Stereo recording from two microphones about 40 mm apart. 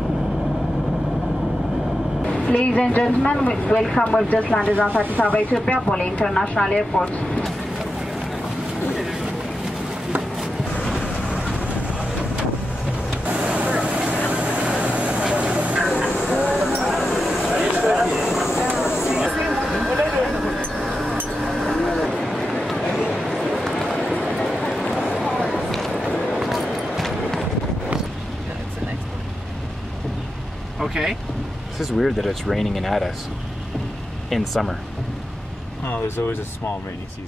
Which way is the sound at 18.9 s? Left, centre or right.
Centre.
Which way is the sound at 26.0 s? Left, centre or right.
Centre.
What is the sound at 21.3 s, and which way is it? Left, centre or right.
Clink, centre.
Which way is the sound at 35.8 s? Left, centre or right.
Left.